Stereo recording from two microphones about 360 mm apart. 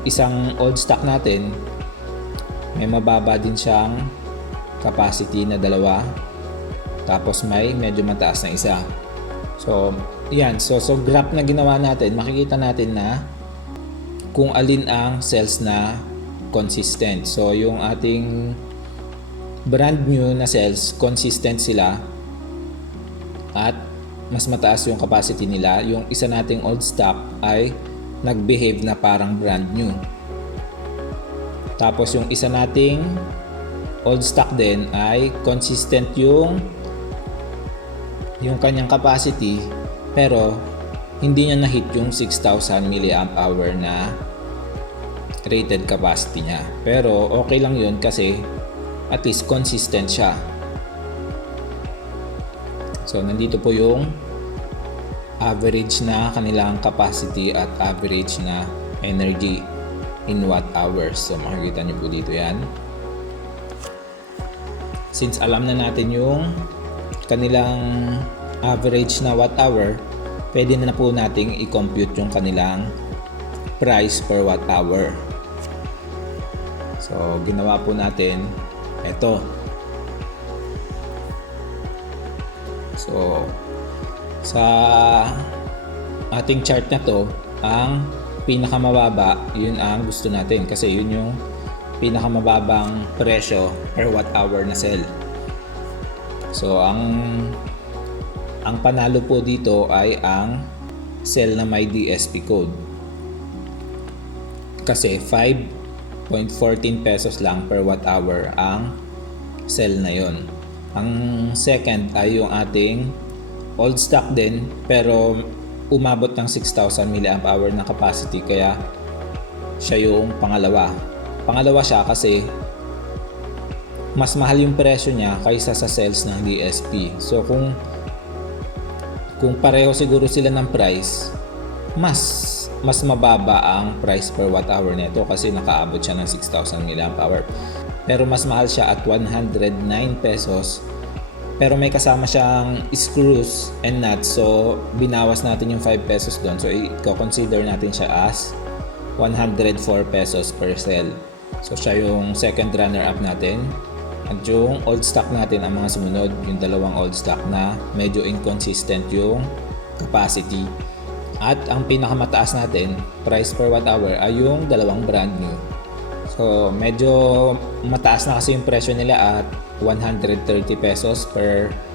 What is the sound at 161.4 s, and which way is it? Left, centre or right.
Speech, centre.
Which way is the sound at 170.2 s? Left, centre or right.
Centre.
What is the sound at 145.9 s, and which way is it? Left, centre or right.
Speech, centre.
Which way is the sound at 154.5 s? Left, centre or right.
Left.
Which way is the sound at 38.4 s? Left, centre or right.
Centre.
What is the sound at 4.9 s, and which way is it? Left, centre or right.
Speech, centre.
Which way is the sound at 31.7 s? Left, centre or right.
Centre.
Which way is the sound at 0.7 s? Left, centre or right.
Centre.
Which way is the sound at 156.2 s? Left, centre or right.
Left.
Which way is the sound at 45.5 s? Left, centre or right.
Centre.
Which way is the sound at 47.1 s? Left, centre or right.
Left.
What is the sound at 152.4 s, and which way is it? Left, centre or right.
Speech, centre.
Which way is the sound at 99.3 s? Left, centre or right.
Left.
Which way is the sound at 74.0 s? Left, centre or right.
Centre.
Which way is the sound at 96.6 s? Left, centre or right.
Left.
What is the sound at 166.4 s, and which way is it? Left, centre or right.
Speech, left.